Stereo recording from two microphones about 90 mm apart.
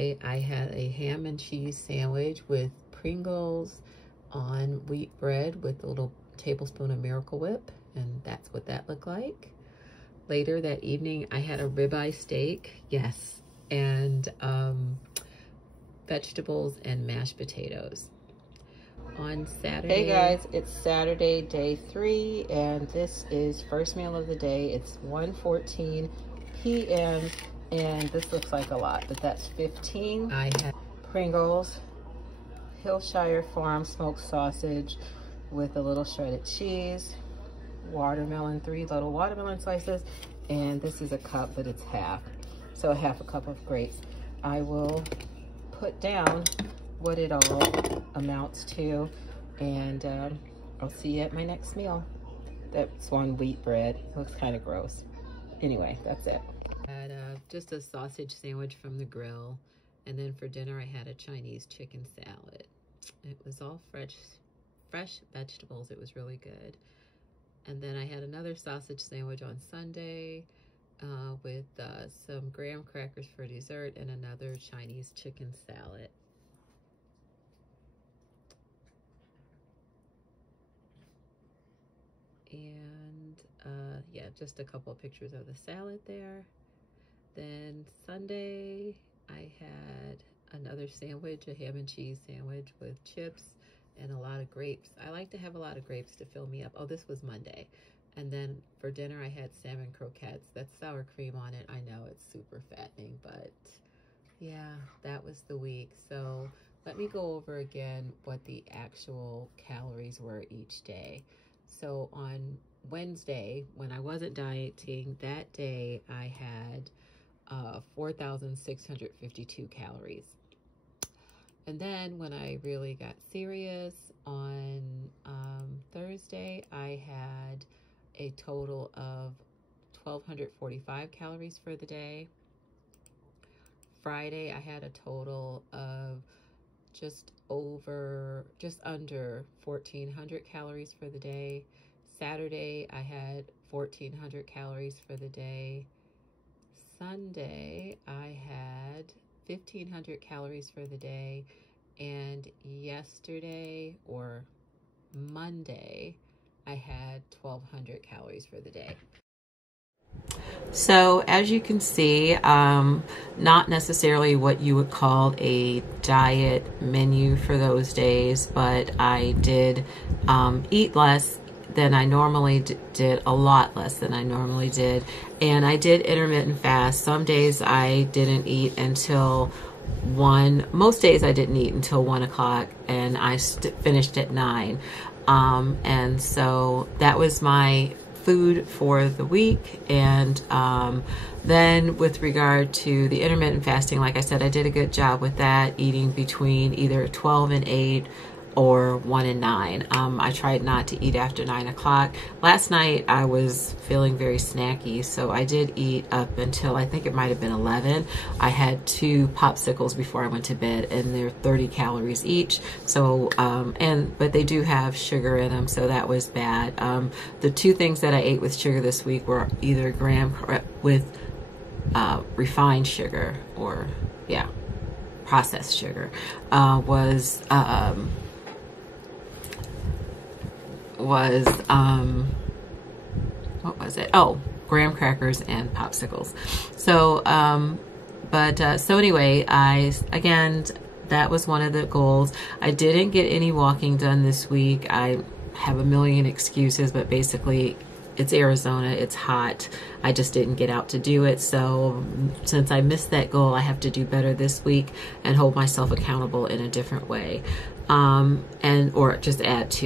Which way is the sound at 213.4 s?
5° right (ahead or behind).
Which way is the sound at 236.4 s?
5° right (ahead or behind).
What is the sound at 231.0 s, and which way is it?
Speech, 10° right (ahead or behind).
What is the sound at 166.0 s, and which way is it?
Speech, 5° right (ahead or behind).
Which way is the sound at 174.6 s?
15° right (ahead or behind).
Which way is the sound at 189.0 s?
5° right (ahead or behind).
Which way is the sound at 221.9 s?
Centre (ahead or behind).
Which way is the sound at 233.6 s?
5° right (ahead or behind).